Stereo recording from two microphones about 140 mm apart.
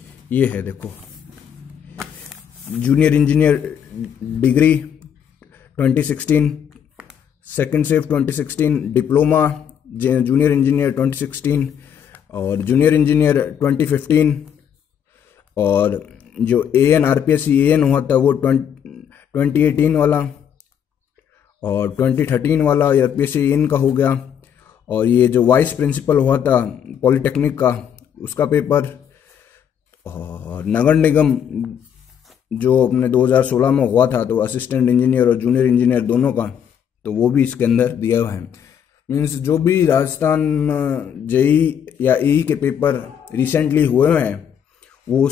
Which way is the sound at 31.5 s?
5° right (ahead or behind).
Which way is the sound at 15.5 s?
15° left (ahead or behind).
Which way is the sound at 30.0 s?
15° left (ahead or behind).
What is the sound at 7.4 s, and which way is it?
Speech, 15° left (ahead or behind).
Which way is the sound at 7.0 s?
10° right (ahead or behind).